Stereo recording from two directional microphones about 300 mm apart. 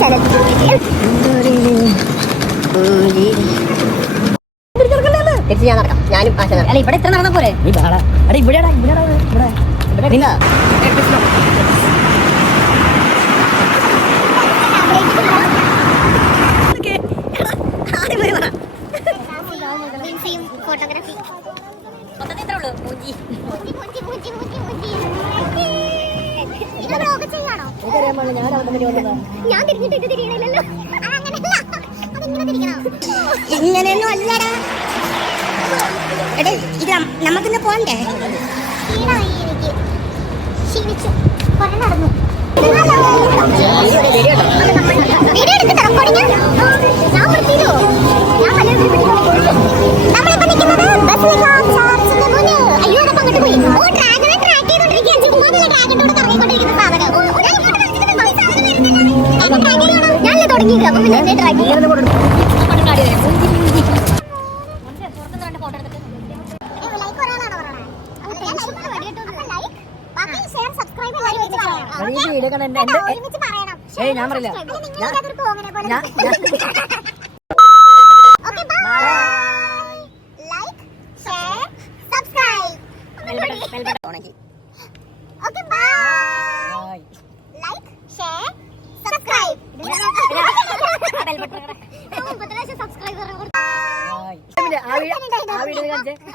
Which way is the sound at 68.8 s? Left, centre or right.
Centre.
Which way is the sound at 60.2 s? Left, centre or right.
Centre.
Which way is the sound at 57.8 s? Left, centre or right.
Left.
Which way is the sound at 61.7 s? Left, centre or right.
Centre.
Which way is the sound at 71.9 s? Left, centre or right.
Centre.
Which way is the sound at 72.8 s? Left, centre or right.
Centre.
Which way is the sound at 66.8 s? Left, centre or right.
Centre.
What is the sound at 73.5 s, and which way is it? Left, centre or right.
Speech, centre.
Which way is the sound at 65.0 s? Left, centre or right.
Centre.